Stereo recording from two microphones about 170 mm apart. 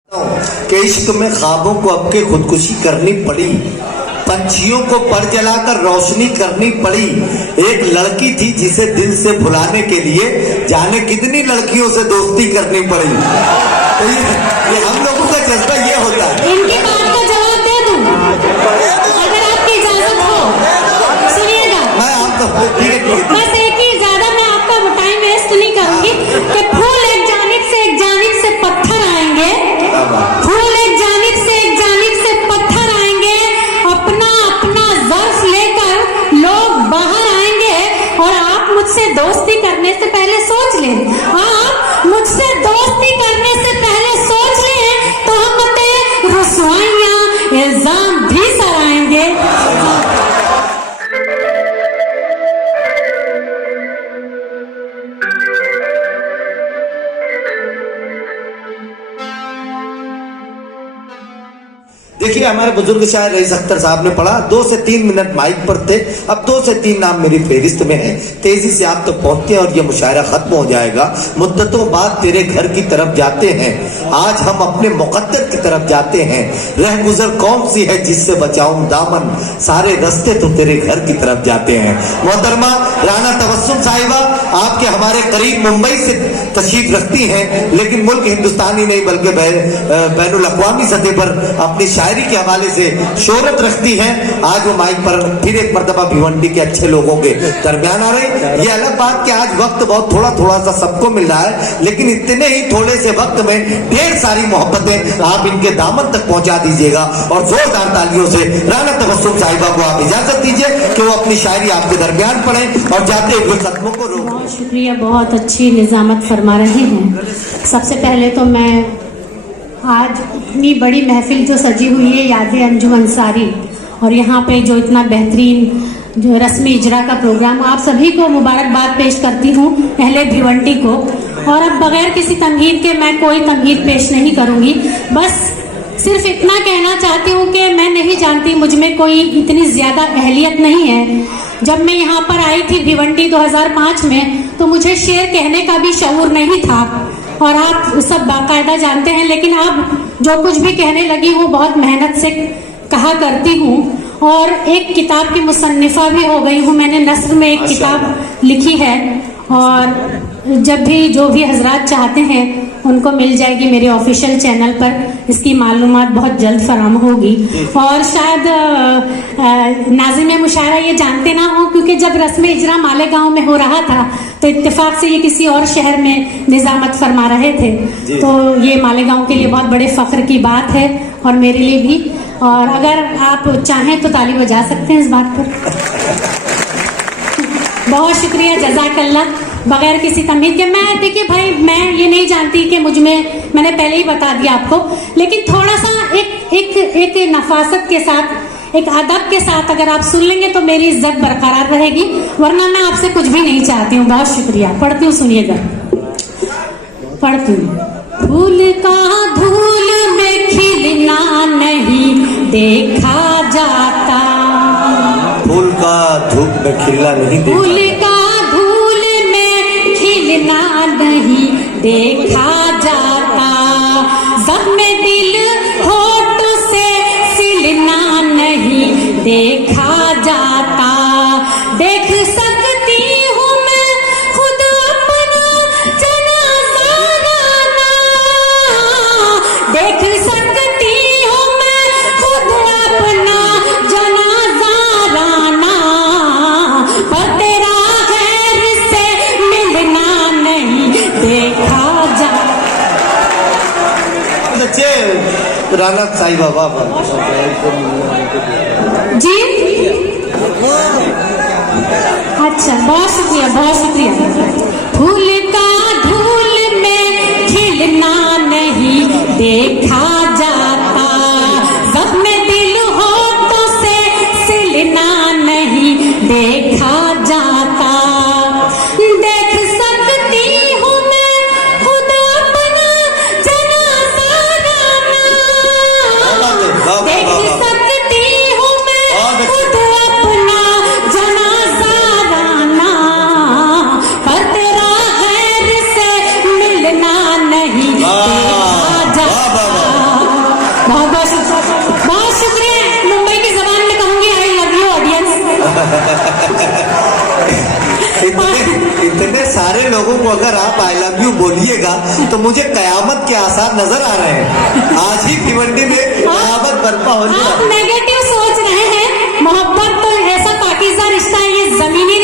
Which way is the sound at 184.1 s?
35° left (ahead or behind).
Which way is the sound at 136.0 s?
35° left (ahead or behind).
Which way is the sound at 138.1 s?
35° left (ahead or behind).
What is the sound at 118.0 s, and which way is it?
A woman's voice, 35° left (ahead or behind).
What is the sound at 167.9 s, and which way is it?
A woman's voice, 35° left (ahead or behind).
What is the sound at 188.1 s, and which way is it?
A woman's voice, 35° left (ahead or behind).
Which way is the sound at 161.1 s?
35° left (ahead or behind).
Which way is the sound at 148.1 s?
35° left (ahead or behind).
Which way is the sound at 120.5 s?
35° left (ahead or behind).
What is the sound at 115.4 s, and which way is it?
A woman's voice, 35° left (ahead or behind).